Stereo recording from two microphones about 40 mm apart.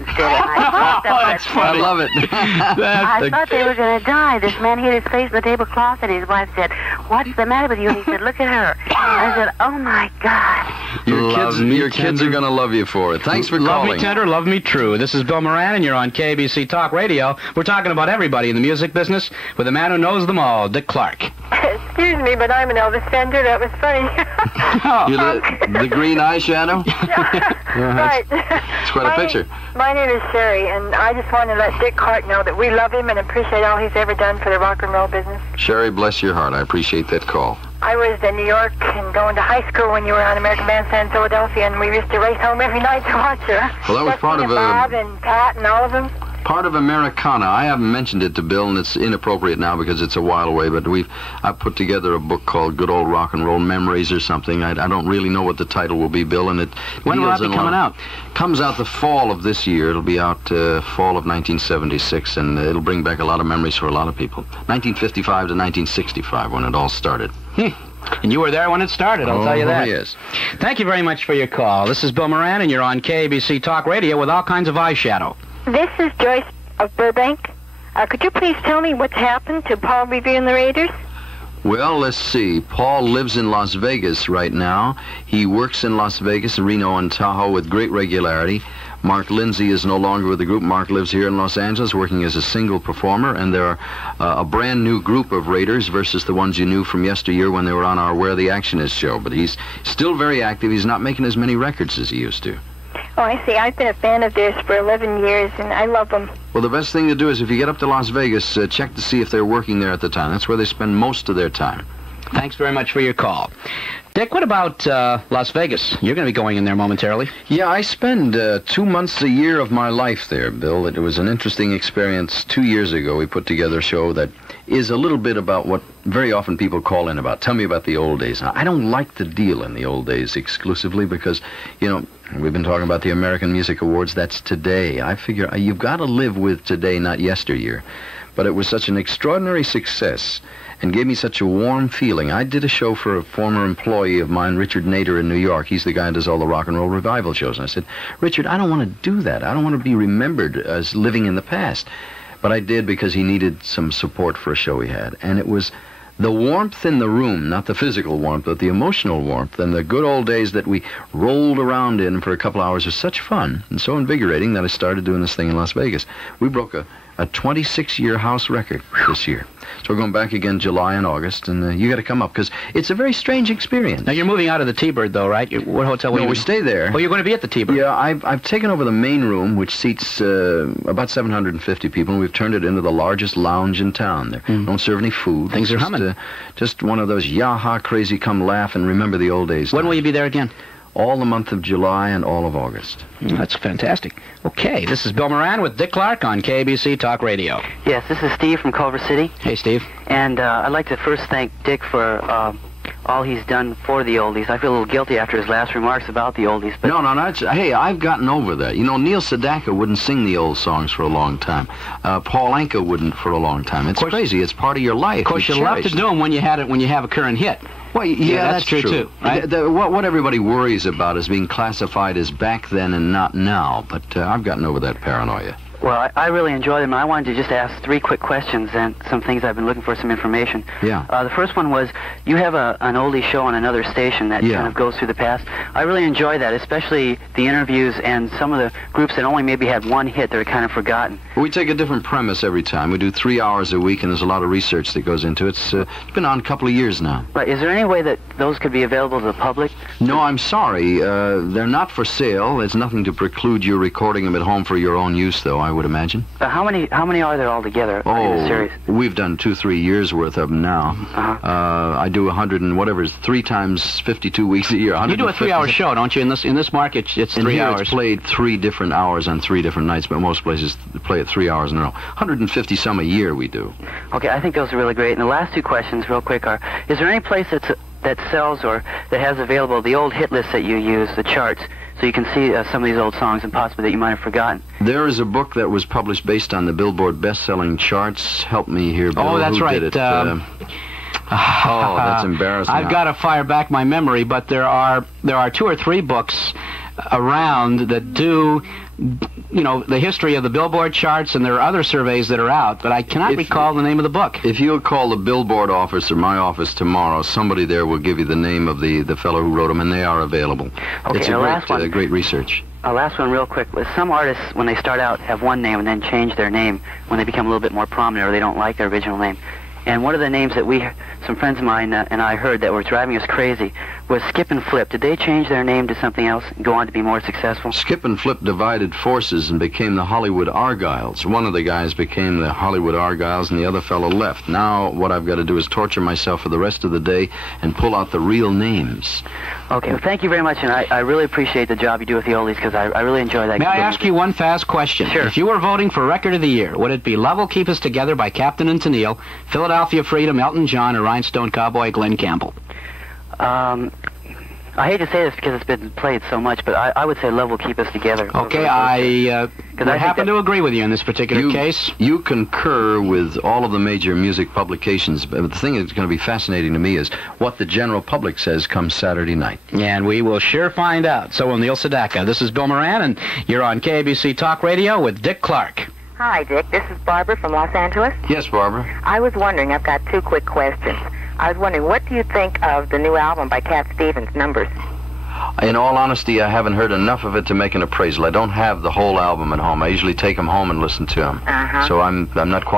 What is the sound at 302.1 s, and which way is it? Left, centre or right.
Speech, right.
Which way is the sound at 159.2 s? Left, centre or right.
Centre.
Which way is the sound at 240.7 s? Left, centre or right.
Centre.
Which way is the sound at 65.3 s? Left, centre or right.
Centre.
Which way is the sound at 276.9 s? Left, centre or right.
Right.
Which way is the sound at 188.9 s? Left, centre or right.
Centre.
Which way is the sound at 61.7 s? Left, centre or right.
Centre.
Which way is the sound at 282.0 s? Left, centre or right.
Right.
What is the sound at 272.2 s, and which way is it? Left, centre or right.
Speech, centre.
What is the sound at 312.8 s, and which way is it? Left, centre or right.
Speech, right.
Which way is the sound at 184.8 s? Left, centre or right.
Left.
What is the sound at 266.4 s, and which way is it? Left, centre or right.
Speech, right.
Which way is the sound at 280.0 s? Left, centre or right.
Centre.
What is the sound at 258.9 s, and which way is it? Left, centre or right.
Speech, centre.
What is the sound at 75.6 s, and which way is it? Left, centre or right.
Speech, centre.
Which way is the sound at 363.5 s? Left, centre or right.
Right.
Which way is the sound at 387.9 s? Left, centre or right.
Right.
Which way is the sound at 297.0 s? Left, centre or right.
Centre.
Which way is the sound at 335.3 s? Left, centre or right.
Right.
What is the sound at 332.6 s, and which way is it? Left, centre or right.
Speech, right.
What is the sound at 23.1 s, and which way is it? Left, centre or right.
Speech, left.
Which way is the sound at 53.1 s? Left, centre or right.
Left.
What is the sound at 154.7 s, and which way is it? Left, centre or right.
Speech, centre.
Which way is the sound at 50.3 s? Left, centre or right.
Centre.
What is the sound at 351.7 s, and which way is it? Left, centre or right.
Speech, centre.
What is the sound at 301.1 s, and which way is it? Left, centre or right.
Speech, right.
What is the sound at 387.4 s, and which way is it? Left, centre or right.
Speech, right.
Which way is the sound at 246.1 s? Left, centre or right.
Centre.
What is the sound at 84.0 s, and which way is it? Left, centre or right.
Speech, centre.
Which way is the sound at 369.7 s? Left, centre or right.
Right.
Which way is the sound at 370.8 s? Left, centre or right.
Centre.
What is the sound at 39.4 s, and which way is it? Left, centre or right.
Speech, centre.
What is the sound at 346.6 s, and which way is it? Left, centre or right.
Speech, right.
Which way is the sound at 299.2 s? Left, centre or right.
Right.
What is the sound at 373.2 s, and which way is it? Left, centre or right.
Speech, right.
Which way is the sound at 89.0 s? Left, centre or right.
Centre.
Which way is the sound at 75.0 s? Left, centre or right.
Left.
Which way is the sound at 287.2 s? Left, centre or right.
Right.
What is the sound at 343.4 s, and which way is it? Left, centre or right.
A man's voice, right.